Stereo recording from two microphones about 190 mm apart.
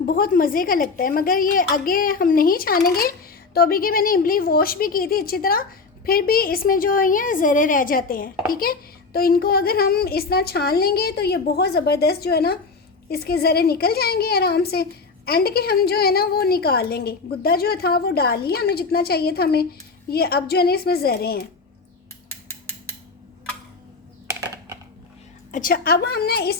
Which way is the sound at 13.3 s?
55° left (ahead or behind).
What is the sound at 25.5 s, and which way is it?
A woman's voice, 50° left (ahead or behind).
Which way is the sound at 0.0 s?
50° left (ahead or behind).